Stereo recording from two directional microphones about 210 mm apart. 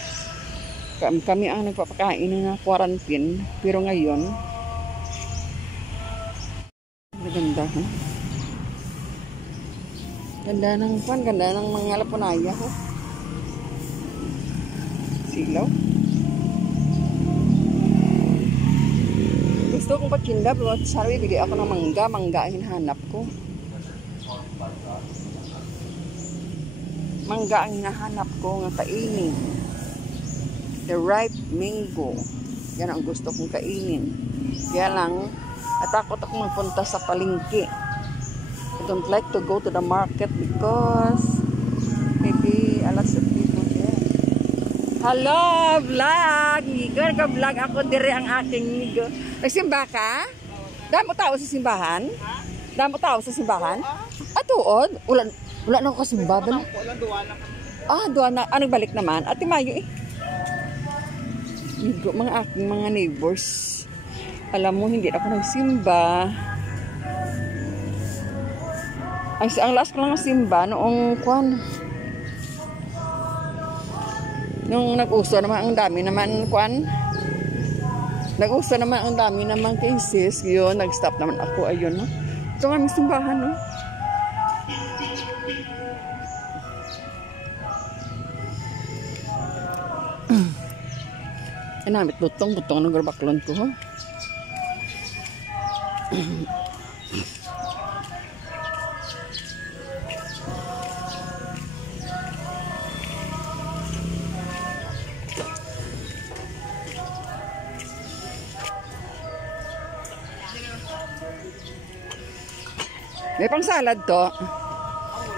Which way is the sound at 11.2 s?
20° right (ahead or behind).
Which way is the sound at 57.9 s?
20° right (ahead or behind).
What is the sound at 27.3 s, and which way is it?
Speech, centre (ahead or behind).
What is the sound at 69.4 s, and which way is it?
Speech, 5° left (ahead or behind).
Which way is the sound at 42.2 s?
Centre (ahead or behind).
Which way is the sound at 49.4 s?
20° right (ahead or behind).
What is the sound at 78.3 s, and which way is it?
Speech, 15° right (ahead or behind).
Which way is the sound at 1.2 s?
5° right (ahead or behind).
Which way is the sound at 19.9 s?
5° right (ahead or behind).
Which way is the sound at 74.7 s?
10° right (ahead or behind).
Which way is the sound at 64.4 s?
5° right (ahead or behind).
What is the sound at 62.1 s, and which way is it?
Speech, 20° right (ahead or behind).